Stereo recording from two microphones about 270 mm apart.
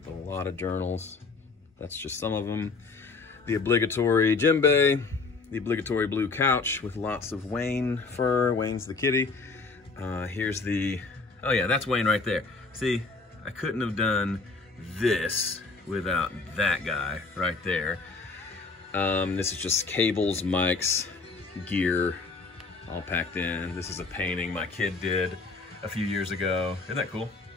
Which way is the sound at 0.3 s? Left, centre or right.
Centre.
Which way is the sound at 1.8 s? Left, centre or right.
Centre.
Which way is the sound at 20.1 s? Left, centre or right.
Left.